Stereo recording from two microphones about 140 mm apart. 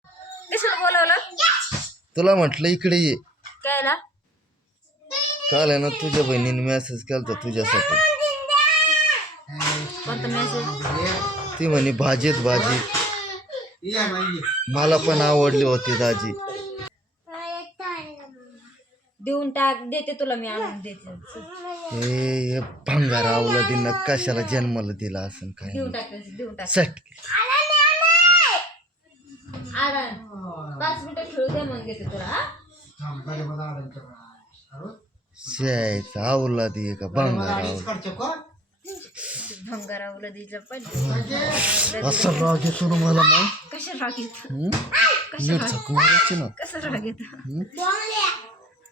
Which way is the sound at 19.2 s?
10° left (ahead or behind).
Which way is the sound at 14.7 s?
5° right (ahead or behind).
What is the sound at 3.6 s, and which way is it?
A woman's voice, 15° left (ahead or behind).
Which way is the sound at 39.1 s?
10° right (ahead or behind).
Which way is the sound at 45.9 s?
10° right (ahead or behind).